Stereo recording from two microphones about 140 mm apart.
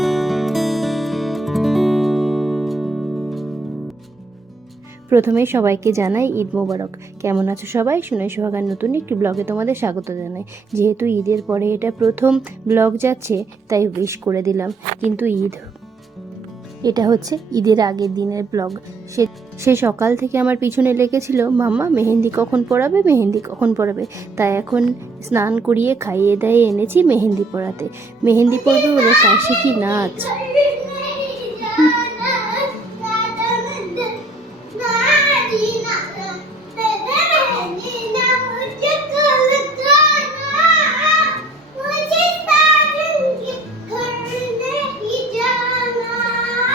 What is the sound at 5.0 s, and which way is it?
A woman's voice, 15° right (ahead or behind).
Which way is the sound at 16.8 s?
30° right (ahead or behind).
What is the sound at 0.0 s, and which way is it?
Music, centre (ahead or behind).